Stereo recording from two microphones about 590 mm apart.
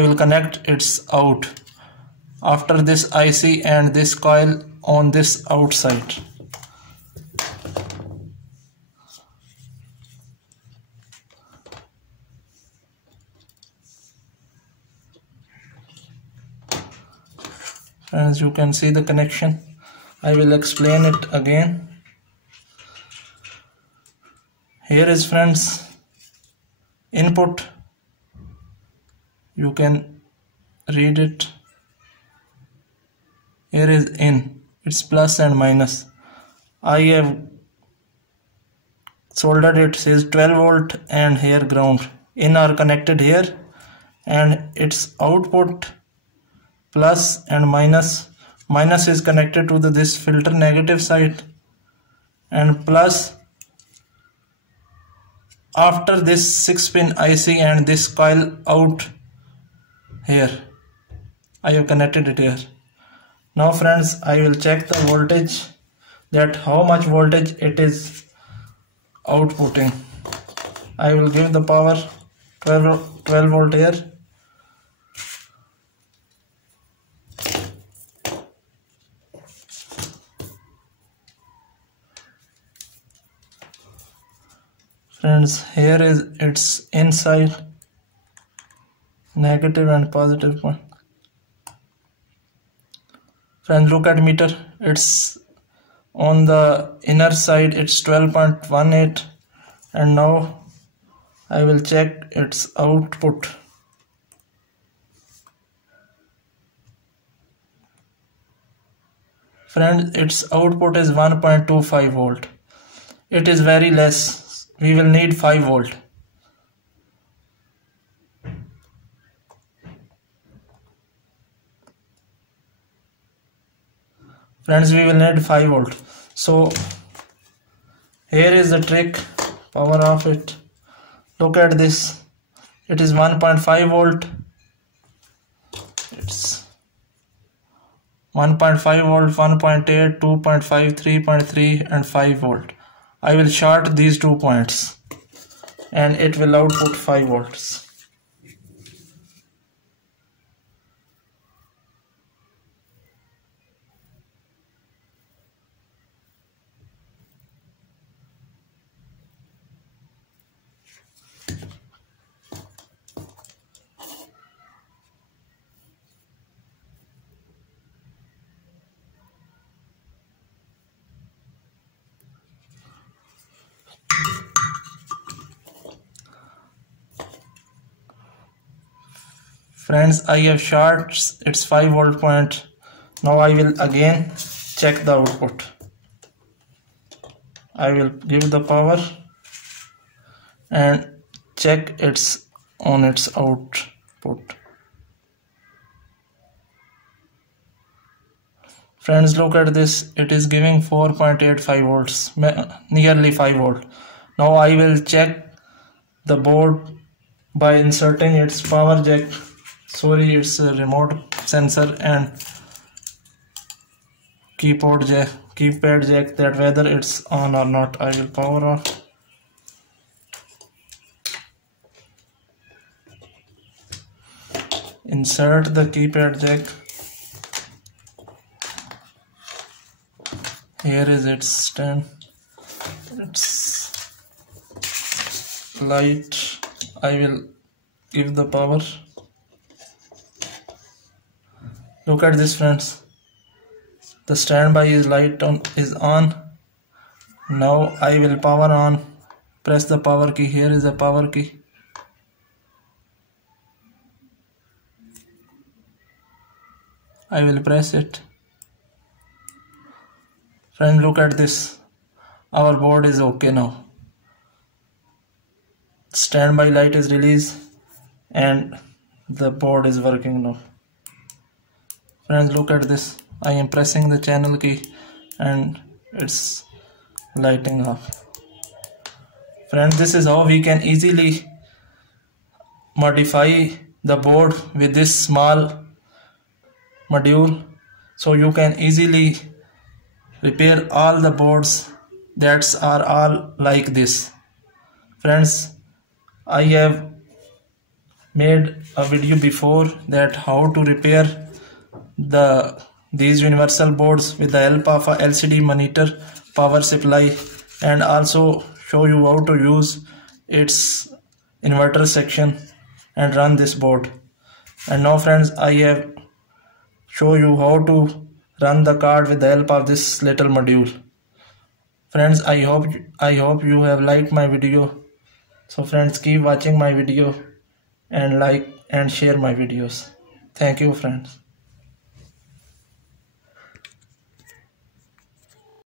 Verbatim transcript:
will connect its out. After this I C and this coil on this outside. As you can see the connection, I will explain it again. Here is, friends, input. You can read it. Here is in, it's plus and minus. I have soldered it, says twelve volt, and here ground. In are connected here, and its output plus and minus. Minus is connected to the this filter negative side, and plus after this six pin I C and this coil out here. I have connected it here. Now friends, I will check the voltage, that how much voltage it is outputting. I will give the power twelve, twelve volt here. Friends, here is its inside, negative and positive point. Friends, look at meter. It's on the inner side, it's twelve point one eight, and now I will check its output. Friends, its output is one point two five volt. It is very less. We will need five volt. Friends, we will need five volt. So here is the trick. Power off it. Look at this. It is one point five volt. It's one point five volt, one point eight, two point five, three point three and five volt. I will short these two points and it will output five volts. Friends, I have short its five volt point. Now I will again check the output. I will give the power and check its on its output. Friends, look at this. It is giving four point eight five volts, nearly five volt. Now I will check the board by inserting its power jack. Sorry, it's a remote sensor and keyboard jack, keypad jack, that whether it's on or not. I will power on. Insert the keypad jack. Here is its stand. It's light. I will give the power. Look at this, friends. The standby is light on is on. Now I will power on. Press the power key. Here is the power key. I will press it. Friend, look at this. Our board is okay now. Standby light is released and the board is working now. Friends, look at this. I am pressing the channel key and it's lighting up. Friends, this is how we can easily modify the board with this small module. So you can easily repair all the boards that are all like this. Friends, I have made a video before that how to repair the these universal boards with the help of a L C D monitor power supply, and also show you how to use its inverter section and run this board. And now friends, I have show you how to run the card with the help of this little module. Friends, I hope I hope you have liked my video. So friends, keep watching my video and like and share my videos. Thank you, friends.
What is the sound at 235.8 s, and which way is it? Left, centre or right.
Speech, right.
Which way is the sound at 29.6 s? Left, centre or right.
Right.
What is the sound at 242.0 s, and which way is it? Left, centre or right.
Speech, right.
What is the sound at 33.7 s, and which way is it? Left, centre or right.
Speech, right.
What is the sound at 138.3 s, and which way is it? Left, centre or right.
Speech, right.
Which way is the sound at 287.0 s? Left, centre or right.
Right.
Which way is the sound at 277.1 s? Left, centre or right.
Right.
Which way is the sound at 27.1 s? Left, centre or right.
Right.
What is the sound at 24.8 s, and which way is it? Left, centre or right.
Speech, right.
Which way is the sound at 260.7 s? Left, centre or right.
Right.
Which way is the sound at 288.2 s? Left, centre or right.
Right.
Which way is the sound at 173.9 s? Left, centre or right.
Right.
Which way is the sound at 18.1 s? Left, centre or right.
Right.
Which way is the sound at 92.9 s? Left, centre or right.
Right.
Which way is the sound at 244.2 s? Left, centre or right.
Right.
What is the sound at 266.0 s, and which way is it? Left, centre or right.
Speech, right.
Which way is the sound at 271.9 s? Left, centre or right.
Right.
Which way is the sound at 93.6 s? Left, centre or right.
Right.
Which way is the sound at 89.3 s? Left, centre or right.
Right.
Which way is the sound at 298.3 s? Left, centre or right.
Right.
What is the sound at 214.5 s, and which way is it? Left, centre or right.
Speech, right.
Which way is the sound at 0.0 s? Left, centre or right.
Right.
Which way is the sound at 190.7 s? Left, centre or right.
Right.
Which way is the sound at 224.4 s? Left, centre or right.
Right.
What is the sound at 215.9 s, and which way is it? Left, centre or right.
Speech, right.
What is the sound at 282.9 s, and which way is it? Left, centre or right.
Speech, right.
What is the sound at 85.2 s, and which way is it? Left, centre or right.
Speech, right.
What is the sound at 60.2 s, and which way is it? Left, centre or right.
A man's voice, right.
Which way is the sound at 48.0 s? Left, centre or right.
Right.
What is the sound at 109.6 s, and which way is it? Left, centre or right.
Speech, right.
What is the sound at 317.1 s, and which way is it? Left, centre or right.
Speech, right.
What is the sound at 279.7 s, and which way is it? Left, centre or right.
Speech, right.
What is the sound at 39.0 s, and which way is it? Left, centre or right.
Speech, right.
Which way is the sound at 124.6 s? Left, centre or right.
Right.